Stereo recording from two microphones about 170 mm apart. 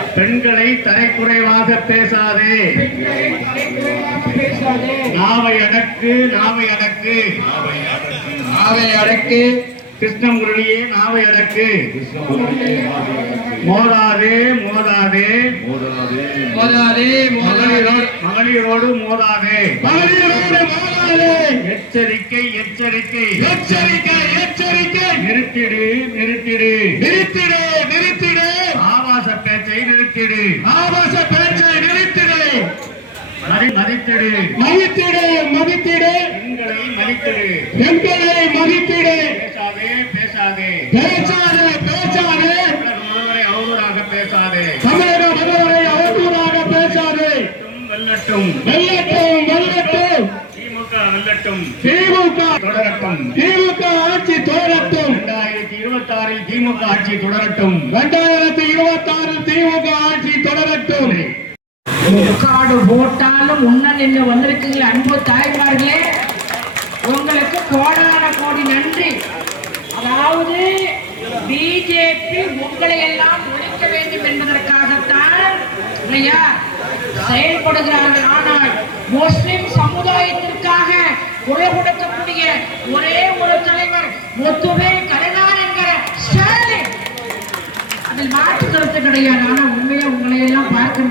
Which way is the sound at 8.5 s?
65° left (ahead or behind).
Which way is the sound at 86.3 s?
60° left (ahead or behind).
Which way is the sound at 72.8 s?
60° left (ahead or behind).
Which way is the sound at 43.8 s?
65° left (ahead or behind).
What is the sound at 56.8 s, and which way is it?
A man's voice, 65° left (ahead or behind).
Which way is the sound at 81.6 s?
60° left (ahead or behind).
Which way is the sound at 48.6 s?
65° left (ahead or behind).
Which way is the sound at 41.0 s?
65° left (ahead or behind).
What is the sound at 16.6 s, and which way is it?
A man's voice, 65° left (ahead or behind).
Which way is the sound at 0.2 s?
45° left (ahead or behind).